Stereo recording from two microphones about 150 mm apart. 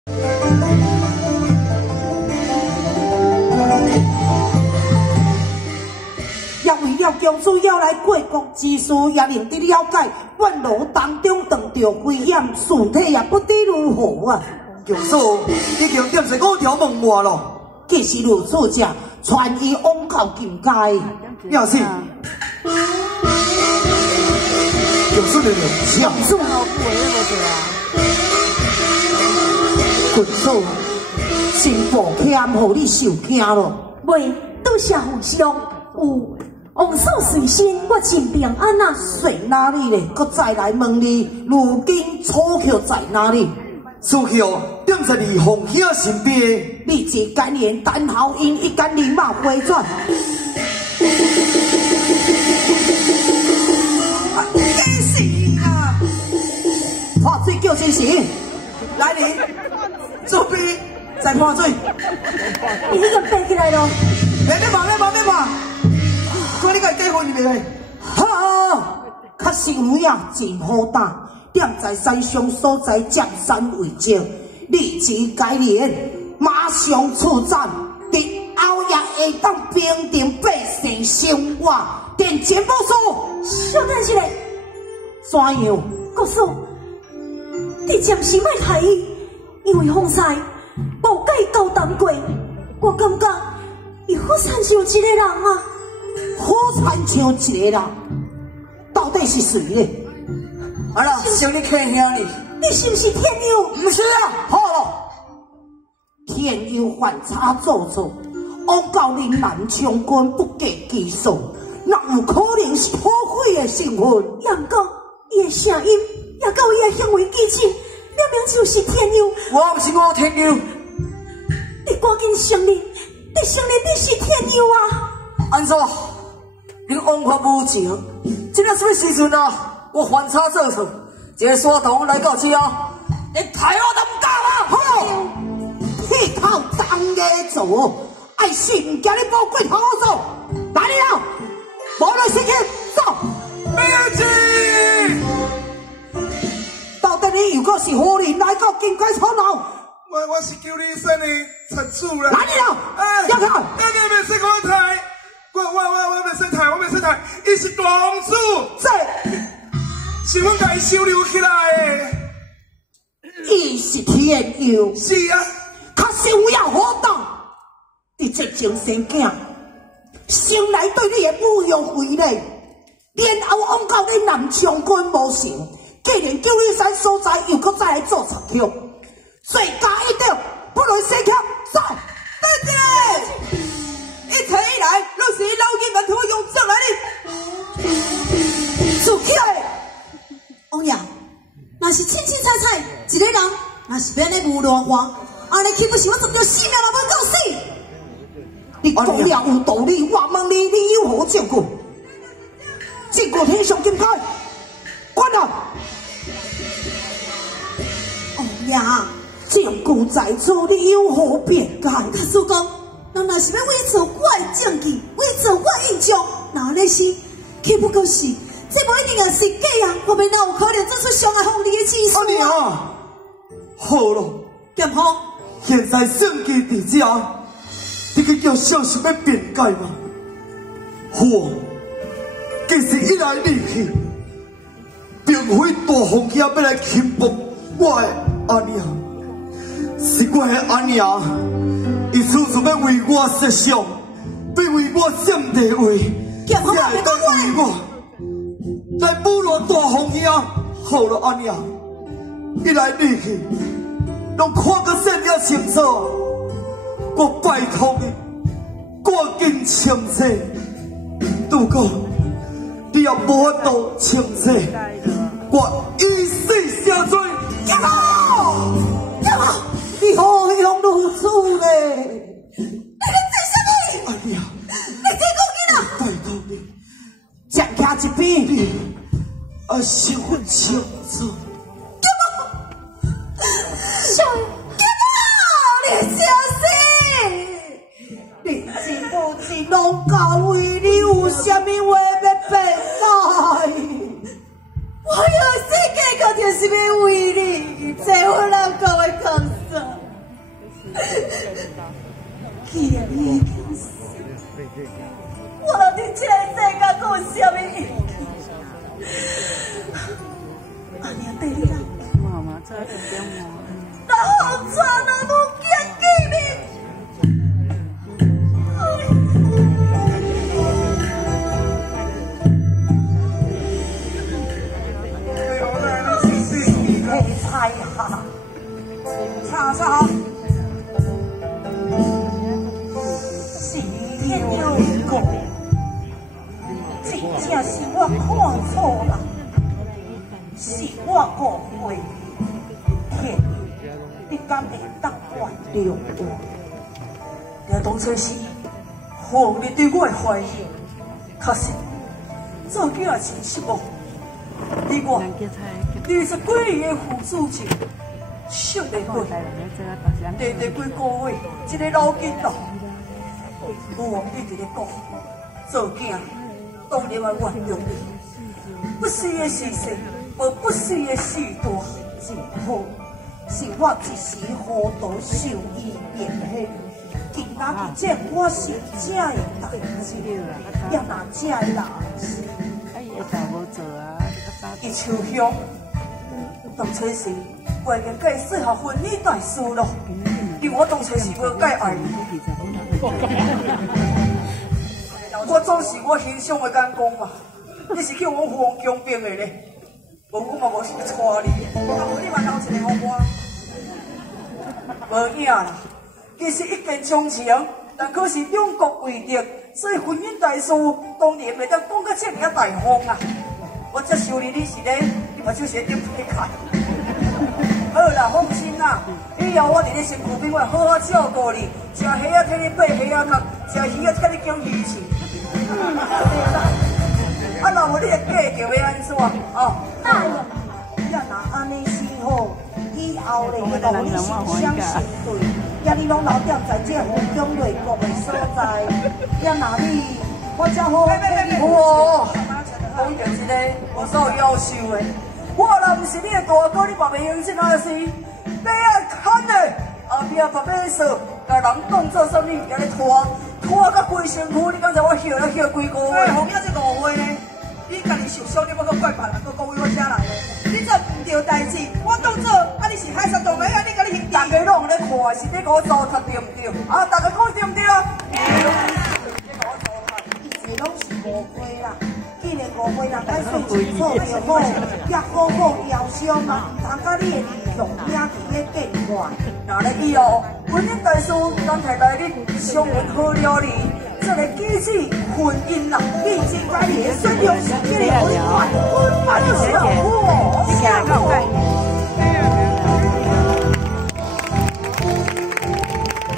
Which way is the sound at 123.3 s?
15° right (ahead or behind).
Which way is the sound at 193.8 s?
20° right (ahead or behind).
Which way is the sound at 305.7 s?
20° left (ahead or behind).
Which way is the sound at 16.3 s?
20° right (ahead or behind).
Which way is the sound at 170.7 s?
20° right (ahead or behind).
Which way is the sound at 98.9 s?
20° right (ahead or behind).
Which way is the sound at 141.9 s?
15° right (ahead or behind).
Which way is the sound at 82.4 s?
15° right (ahead or behind).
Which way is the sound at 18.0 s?
20° right (ahead or behind).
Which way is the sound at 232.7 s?
20° right (ahead or behind).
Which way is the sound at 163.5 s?
15° right (ahead or behind).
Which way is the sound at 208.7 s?
20° right (ahead or behind).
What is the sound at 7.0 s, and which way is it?
Speech, 30° left (ahead or behind).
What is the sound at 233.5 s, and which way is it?
Speech, 20° right (ahead or behind).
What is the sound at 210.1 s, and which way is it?
Music, 20° right (ahead or behind).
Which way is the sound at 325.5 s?
20° left (ahead or behind).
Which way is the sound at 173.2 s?
15° right (ahead or behind).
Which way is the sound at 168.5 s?
15° right (ahead or behind).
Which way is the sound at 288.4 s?
20° left (ahead or behind).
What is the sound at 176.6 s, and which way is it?
A woman's voice, 20° right (ahead or behind).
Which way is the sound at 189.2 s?
20° right (ahead or behind).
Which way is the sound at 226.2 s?
20° right (ahead or behind).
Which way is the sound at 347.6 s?
20° left (ahead or behind).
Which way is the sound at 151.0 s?
15° right (ahead or behind).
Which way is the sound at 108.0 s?
20° left (ahead or behind).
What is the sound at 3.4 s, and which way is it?
Music, 20° left (ahead or behind).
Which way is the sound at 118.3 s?
15° right (ahead or behind).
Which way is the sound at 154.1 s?
15° right (ahead or behind).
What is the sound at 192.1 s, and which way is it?
Music, 20° right (ahead or behind).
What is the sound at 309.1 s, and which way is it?
Sheep, 20° left (ahead or behind).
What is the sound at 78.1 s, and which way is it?
Music, 15° right (ahead or behind).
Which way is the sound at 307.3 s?
20° left (ahead or behind).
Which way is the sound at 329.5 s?
20° left (ahead or behind).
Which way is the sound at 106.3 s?
15° right (ahead or behind).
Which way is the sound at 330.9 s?
15° left (ahead or behind).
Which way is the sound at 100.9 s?
20° right (ahead or behind).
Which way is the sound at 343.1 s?
20° left (ahead or behind).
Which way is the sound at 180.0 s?
15° right (ahead or behind).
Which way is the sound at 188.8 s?
15° right (ahead or behind).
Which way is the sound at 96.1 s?
15° right (ahead or behind).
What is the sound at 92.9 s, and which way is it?
Speech, 15° right (ahead or behind).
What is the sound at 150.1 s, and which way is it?
Music, 30° left (ahead or behind).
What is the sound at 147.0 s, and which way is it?
Music, 15° right (ahead or behind).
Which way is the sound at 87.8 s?
15° right (ahead or behind).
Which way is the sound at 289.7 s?
20° right (ahead or behind).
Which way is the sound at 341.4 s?
20° left (ahead or behind).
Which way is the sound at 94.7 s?
25° right (ahead or behind).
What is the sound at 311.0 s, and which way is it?
Music, 20° left (ahead or behind).